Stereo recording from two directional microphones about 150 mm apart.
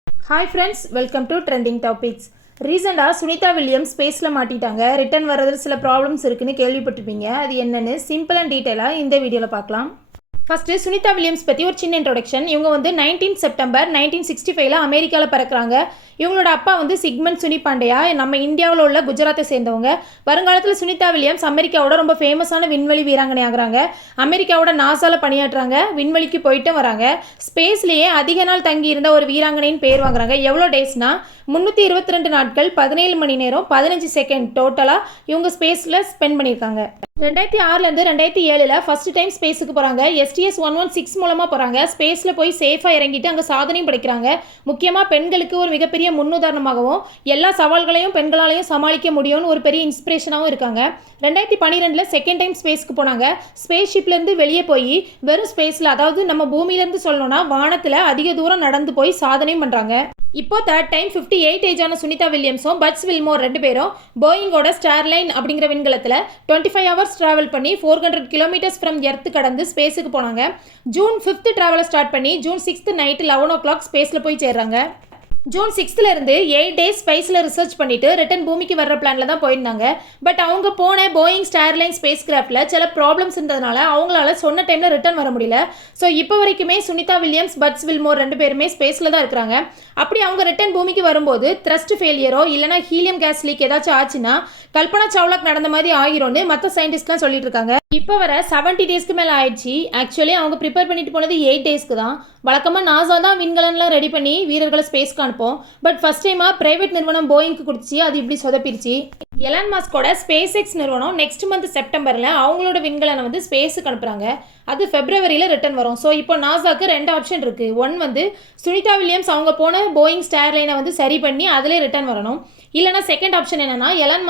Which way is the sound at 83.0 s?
30° right (ahead or behind).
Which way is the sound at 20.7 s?
30° right (ahead or behind).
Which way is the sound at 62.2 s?
35° right (ahead or behind).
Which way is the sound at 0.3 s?
20° right (ahead or behind).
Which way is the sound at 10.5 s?
30° right (ahead or behind).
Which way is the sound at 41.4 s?
30° right (ahead or behind).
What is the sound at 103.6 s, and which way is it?
A woman's voice, 30° right (ahead or behind).